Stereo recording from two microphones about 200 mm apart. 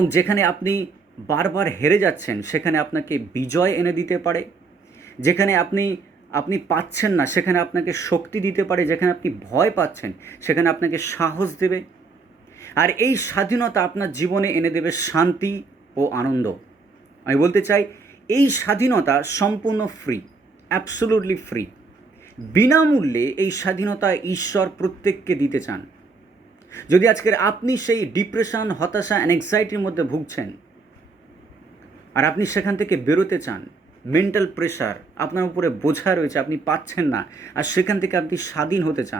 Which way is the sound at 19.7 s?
15° left (ahead or behind).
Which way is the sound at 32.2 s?
15° left (ahead or behind).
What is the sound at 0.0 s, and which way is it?
Speech, 15° left (ahead or behind).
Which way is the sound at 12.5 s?
15° left (ahead or behind).